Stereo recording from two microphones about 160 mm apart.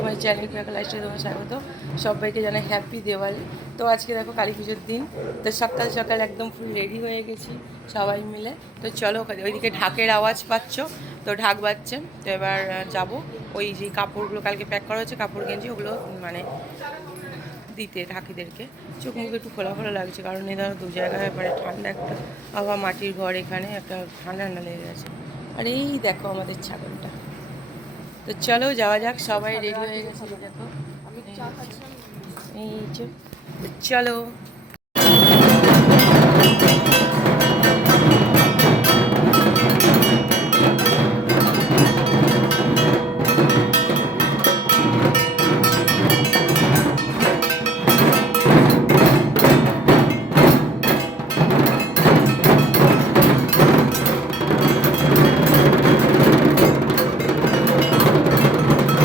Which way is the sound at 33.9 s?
15° left (ahead or behind).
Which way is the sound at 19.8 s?
10° left (ahead or behind).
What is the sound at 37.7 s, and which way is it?
Music, 50° right (ahead or behind).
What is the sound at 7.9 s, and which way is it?
A woman's voice, 30° left (ahead or behind).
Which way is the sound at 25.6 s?
25° left (ahead or behind).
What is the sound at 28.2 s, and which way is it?
Speech, 25° left (ahead or behind).